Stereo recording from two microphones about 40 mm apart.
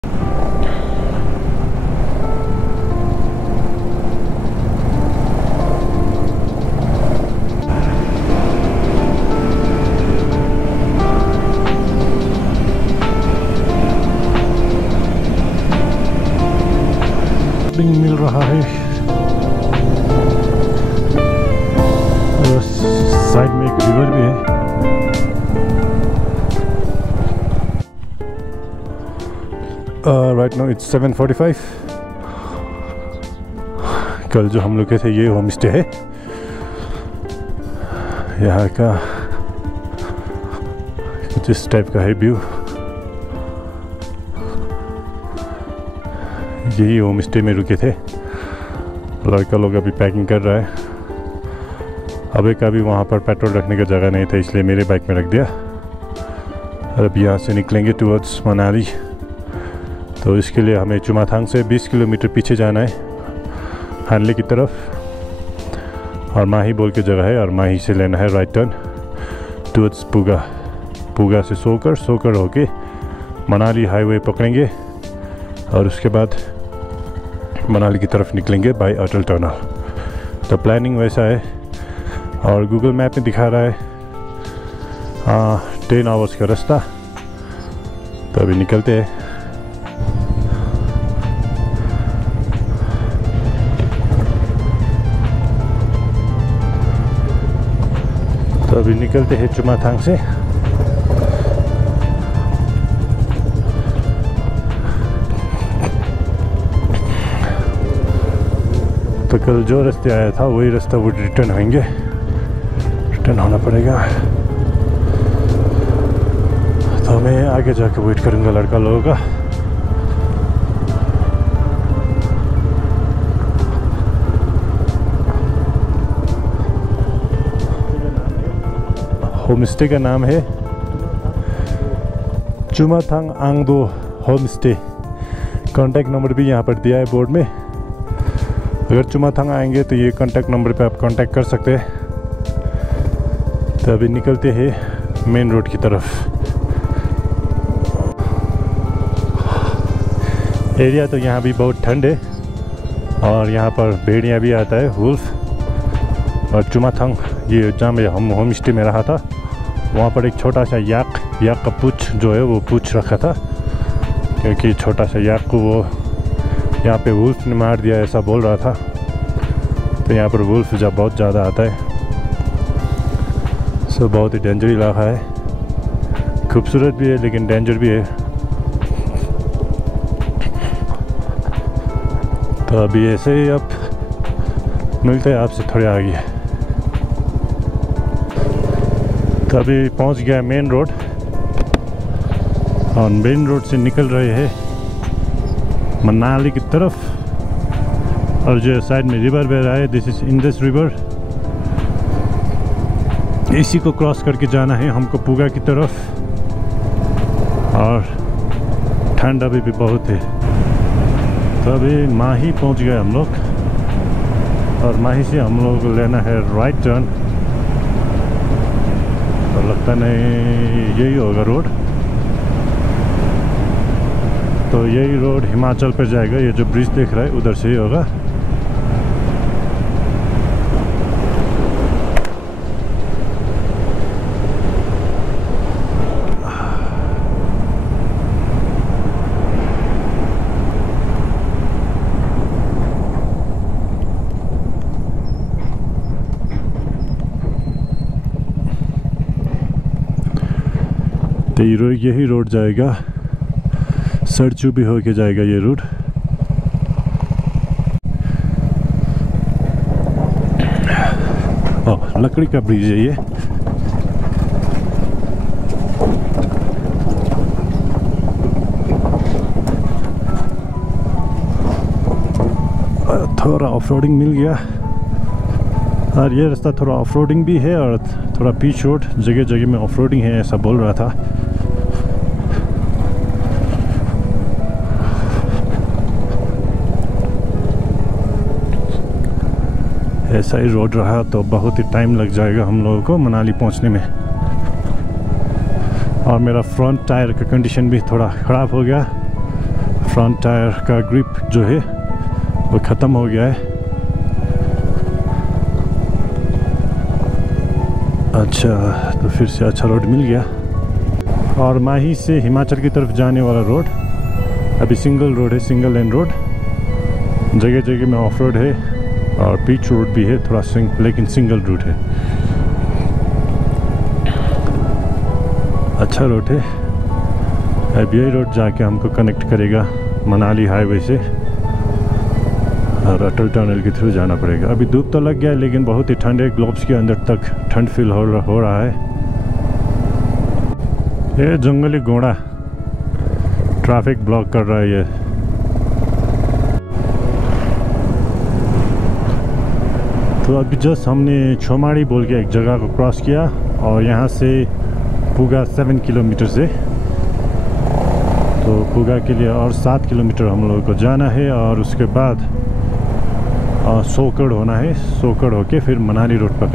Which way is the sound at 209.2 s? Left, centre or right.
Centre.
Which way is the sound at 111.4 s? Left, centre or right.
Centre.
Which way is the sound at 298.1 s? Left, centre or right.
Centre.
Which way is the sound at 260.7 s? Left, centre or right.
Centre.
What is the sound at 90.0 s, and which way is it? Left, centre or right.
Music, centre.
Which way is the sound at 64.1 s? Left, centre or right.
Centre.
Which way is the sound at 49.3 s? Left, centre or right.
Centre.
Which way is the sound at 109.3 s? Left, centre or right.
Centre.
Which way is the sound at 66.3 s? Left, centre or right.
Centre.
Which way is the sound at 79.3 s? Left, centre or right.
Centre.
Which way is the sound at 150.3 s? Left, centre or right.
Centre.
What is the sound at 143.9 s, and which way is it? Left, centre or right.
Speech, centre.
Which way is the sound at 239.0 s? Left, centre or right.
Centre.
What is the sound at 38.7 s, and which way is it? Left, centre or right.
Speech, left.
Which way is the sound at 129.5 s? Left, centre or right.
Centre.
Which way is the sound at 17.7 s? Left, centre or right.
Centre.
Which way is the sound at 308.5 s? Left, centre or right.
Centre.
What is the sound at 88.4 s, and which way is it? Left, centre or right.
Speech, centre.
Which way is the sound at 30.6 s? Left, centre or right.
Centre.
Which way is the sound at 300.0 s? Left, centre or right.
Centre.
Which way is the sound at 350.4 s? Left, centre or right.
Centre.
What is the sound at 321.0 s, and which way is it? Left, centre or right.
Speech, centre.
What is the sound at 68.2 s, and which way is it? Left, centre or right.
Speech, centre.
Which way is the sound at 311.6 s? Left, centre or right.
Centre.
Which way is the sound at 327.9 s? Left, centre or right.
Centre.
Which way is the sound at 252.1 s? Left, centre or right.
Centre.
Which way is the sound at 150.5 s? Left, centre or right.
Centre.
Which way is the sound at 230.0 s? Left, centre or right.
Right.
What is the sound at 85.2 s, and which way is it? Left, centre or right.
Speech, centre.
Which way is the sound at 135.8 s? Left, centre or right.
Centre.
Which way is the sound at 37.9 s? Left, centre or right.
Left.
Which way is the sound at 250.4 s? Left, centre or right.
Centre.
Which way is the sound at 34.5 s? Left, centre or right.
Centre.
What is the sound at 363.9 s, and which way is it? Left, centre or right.
Speech, centre.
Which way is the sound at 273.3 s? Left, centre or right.
Centre.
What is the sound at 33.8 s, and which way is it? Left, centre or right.
Music, left.